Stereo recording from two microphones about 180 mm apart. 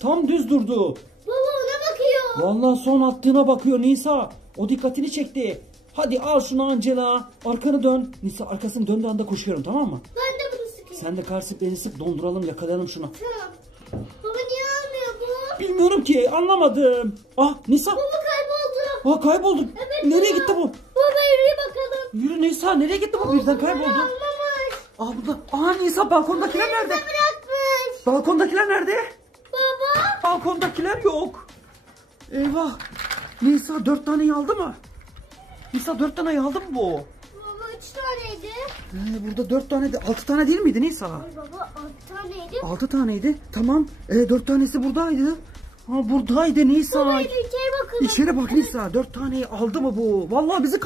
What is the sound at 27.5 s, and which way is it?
Child singing, 15° right (ahead or behind).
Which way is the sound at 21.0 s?
30° right (ahead or behind).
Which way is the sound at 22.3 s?
35° right (ahead or behind).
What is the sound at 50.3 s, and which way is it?
Speech, 10° right (ahead or behind).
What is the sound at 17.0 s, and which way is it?
Speech, 35° right (ahead or behind).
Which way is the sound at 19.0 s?
35° right (ahead or behind).